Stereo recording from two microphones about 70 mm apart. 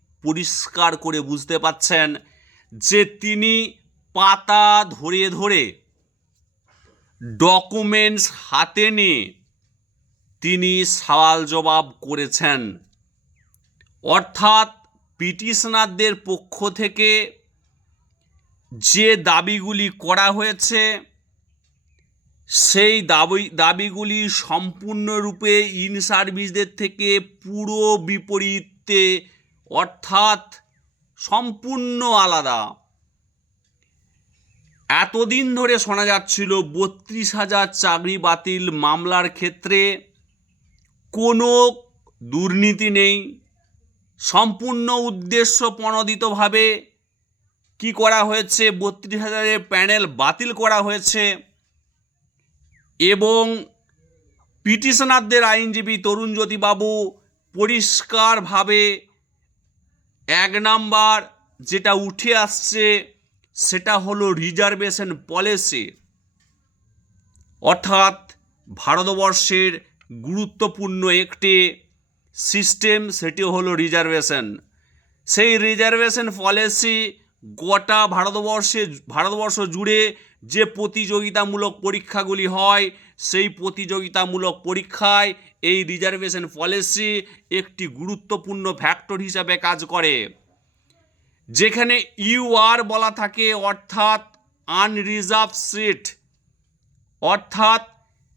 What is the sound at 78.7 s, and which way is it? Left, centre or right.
A man's voice, left.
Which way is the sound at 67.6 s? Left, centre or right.
Left.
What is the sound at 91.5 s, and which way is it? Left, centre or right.
A man's voice, left.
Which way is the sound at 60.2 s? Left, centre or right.
Left.